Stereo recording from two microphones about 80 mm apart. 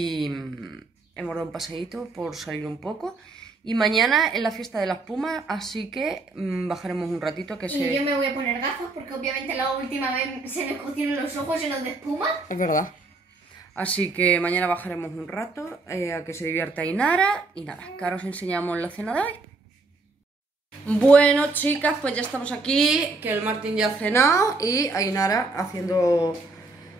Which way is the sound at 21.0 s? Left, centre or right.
Centre.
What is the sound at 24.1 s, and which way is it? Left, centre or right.
A woman's voice, left.